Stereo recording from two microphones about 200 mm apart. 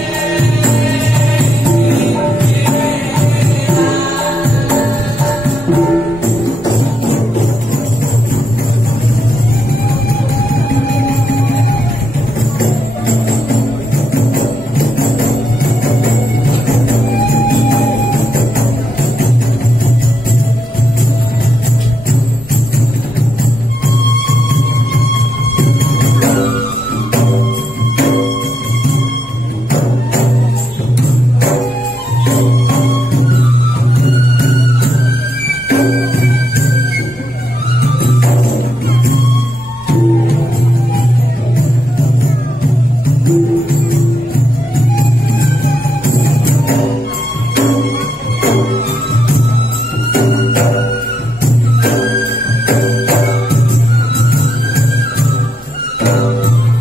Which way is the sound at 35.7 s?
50° left (ahead or behind).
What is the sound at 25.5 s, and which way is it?
Music, 45° left (ahead or behind).